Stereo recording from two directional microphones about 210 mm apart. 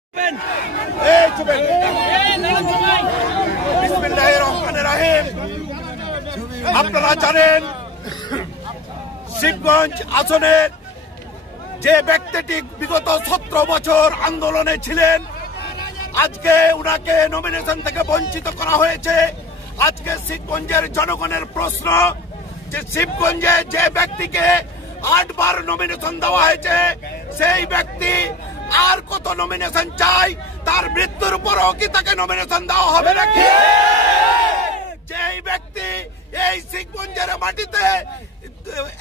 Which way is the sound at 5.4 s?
25° right (ahead or behind).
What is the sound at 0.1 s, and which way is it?
Crowd, 35° right (ahead or behind).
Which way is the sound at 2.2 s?
30° left (ahead or behind).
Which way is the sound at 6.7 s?
10° left (ahead or behind).